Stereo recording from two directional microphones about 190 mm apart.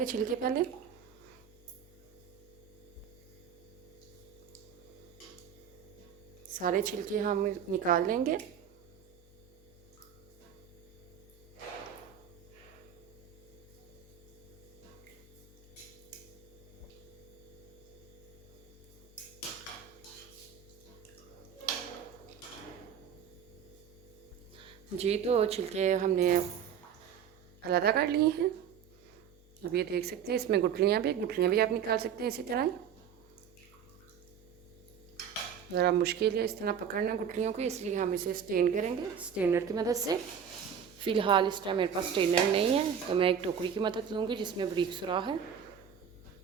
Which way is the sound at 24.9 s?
35° right (ahead or behind).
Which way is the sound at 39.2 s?
10° right (ahead or behind).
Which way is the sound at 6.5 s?
45° right (ahead or behind).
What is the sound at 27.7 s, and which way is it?
Speech, 55° right (ahead or behind).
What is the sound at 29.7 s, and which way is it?
Speech, 55° right (ahead or behind).